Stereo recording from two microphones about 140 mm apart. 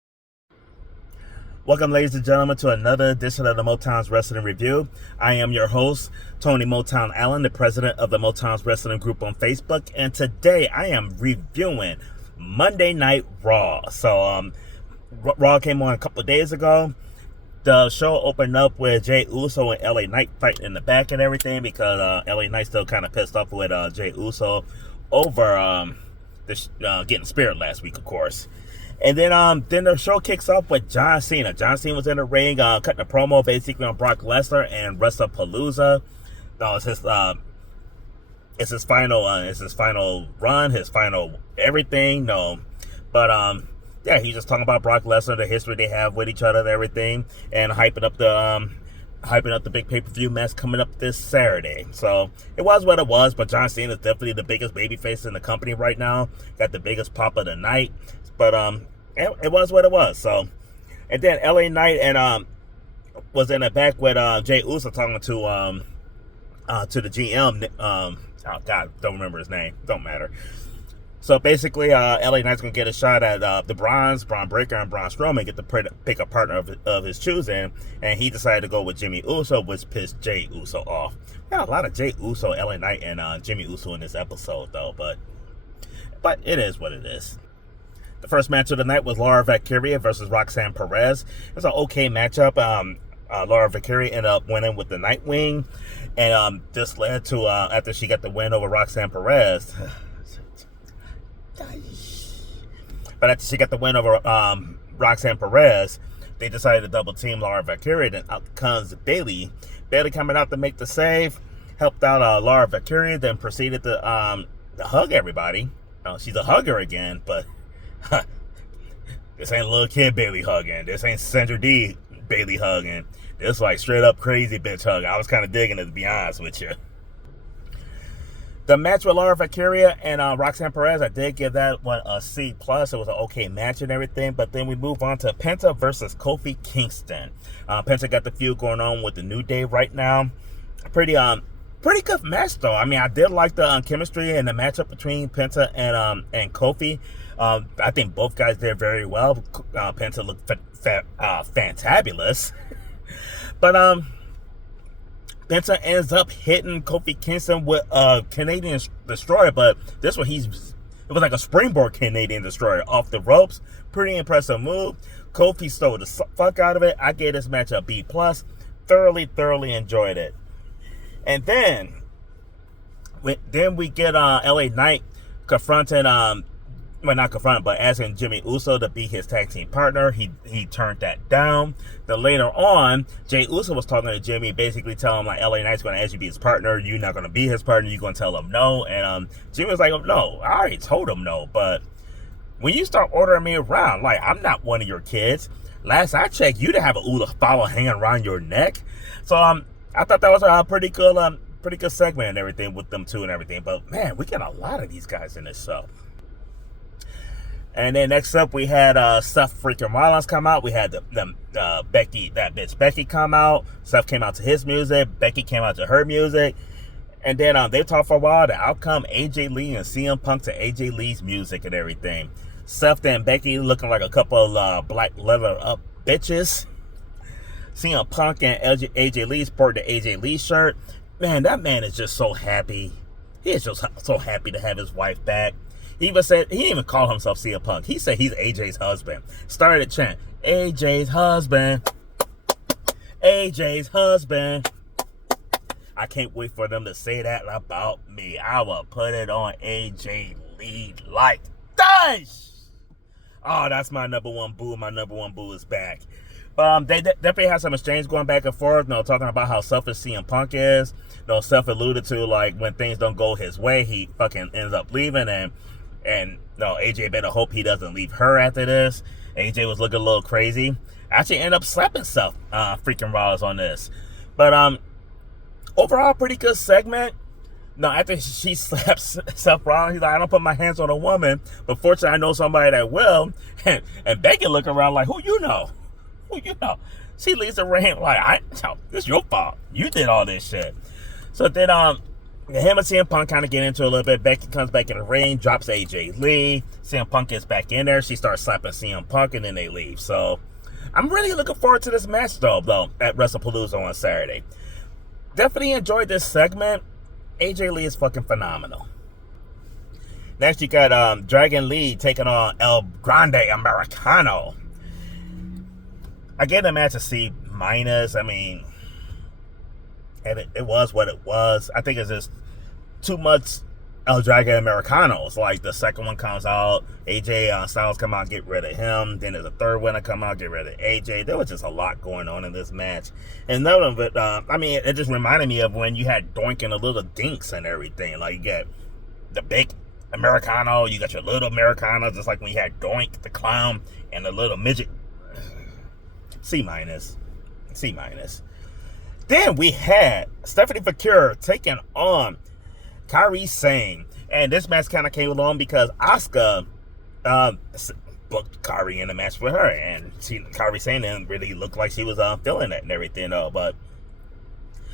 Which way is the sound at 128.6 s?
25° left (ahead or behind).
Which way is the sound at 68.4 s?
30° left (ahead or behind).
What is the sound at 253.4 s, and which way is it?
Speech, 25° left (ahead or behind).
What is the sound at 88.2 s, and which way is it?
Speech, 30° left (ahead or behind).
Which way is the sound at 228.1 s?
25° left (ahead or behind).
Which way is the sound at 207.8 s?
25° left (ahead or behind).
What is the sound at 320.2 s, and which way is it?
A man's voice, 25° left (ahead or behind).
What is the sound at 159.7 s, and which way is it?
A man's voice, 30° left (ahead or behind).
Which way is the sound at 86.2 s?
30° left (ahead or behind).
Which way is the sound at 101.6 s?
25° left (ahead or behind).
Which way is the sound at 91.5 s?
30° left (ahead or behind).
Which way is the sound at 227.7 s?
30° left (ahead or behind).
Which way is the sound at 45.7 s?
25° left (ahead or behind).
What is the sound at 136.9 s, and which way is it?
Speech, 25° left (ahead or behind).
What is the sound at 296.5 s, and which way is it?
Speech, 30° left (ahead or behind).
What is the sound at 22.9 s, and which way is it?
Speech, 25° left (ahead or behind).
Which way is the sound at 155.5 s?
30° left (ahead or behind).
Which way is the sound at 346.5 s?
30° left (ahead or behind).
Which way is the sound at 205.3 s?
25° left (ahead or behind).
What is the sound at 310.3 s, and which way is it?
Speech, 25° left (ahead or behind).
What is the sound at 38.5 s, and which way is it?
Speech, 25° left (ahead or behind).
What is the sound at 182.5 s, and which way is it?
Speech, 30° left (ahead or behind).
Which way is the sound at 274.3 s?
25° left (ahead or behind).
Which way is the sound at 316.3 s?
30° left (ahead or behind).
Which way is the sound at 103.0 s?
30° left (ahead or behind).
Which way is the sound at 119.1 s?
30° left (ahead or behind).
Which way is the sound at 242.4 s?
35° left (ahead or behind).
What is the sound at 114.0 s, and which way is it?
A man's voice, 25° left (ahead or behind).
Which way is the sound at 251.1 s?
35° left (ahead or behind).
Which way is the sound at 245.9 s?
30° left (ahead or behind).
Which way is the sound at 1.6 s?
30° left (ahead or behind).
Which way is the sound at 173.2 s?
30° left (ahead or behind).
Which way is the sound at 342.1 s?
25° left (ahead or behind).